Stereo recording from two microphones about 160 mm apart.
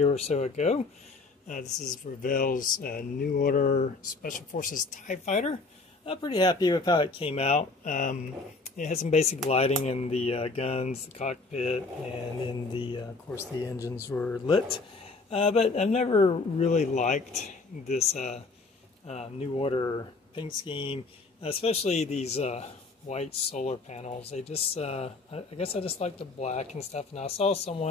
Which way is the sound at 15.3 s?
40° left (ahead or behind).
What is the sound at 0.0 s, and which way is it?
Speech, 45° left (ahead or behind).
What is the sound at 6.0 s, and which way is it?
Speech, 30° left (ahead or behind).